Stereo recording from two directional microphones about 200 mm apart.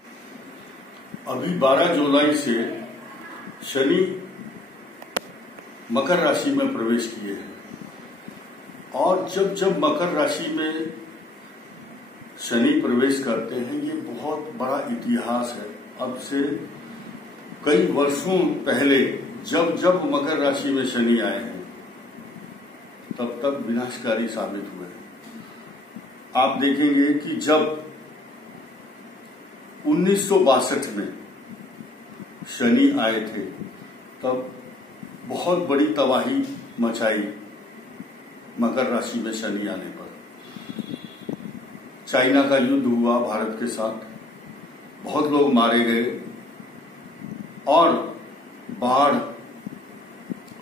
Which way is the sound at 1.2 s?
20° left (ahead or behind).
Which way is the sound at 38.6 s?
20° left (ahead or behind).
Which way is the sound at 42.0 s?
20° left (ahead or behind).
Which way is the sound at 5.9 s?
20° left (ahead or behind).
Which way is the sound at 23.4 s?
20° left (ahead or behind).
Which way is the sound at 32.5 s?
20° left (ahead or behind).